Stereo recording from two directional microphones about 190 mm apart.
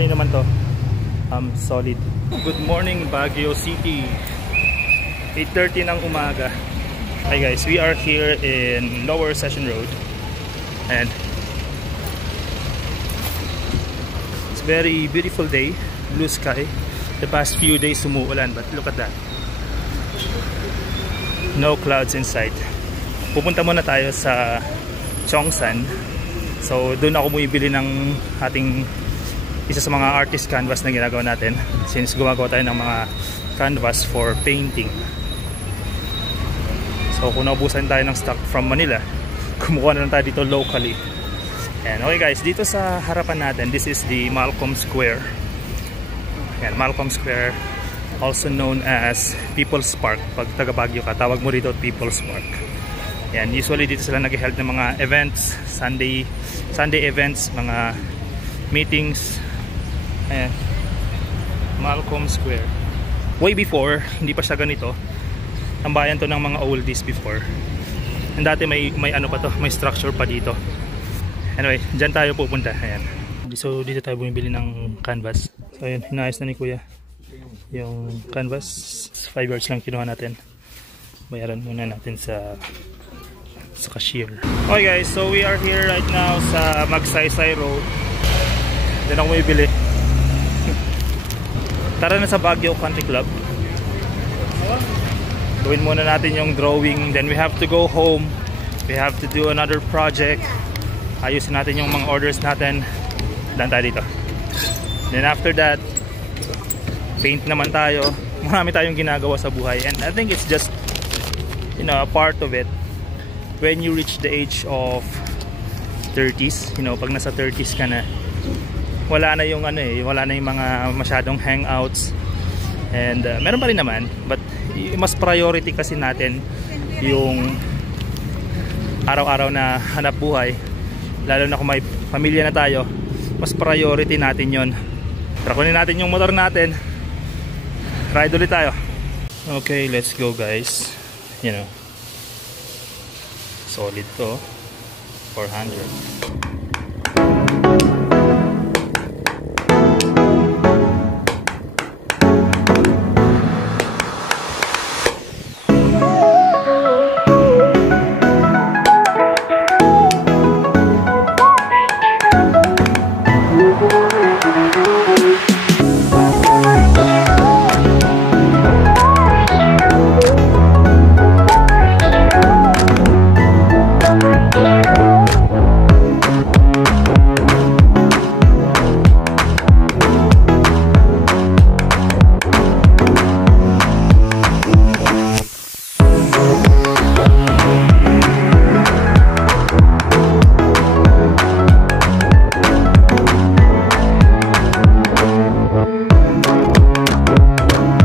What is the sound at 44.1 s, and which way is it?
Speech, 5° left (ahead or behind).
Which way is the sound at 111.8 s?
20° left (ahead or behind).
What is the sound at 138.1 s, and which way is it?
Speech, 15° left (ahead or behind).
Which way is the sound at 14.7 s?
15° left (ahead or behind).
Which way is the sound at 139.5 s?
5° left (ahead or behind).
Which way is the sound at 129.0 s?
15° left (ahead or behind).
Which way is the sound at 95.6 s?
15° left (ahead or behind).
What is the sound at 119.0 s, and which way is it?
A man's voice, 10° left (ahead or behind).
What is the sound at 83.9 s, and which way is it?
Speech, 5° left (ahead or behind).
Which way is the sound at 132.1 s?
20° left (ahead or behind).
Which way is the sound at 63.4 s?
10° left (ahead or behind).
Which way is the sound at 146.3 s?
Centre (ahead or behind).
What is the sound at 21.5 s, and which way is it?
Speech, 10° left (ahead or behind).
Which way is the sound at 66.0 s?
Centre (ahead or behind).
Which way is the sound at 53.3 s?
5° left (ahead or behind).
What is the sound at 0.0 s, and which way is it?
Vehicle, 25° left (ahead or behind).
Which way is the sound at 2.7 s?
10° left (ahead or behind).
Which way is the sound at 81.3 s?
5° right (ahead or behind).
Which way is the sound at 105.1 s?
5° left (ahead or behind).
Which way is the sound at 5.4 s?
10° left (ahead or behind).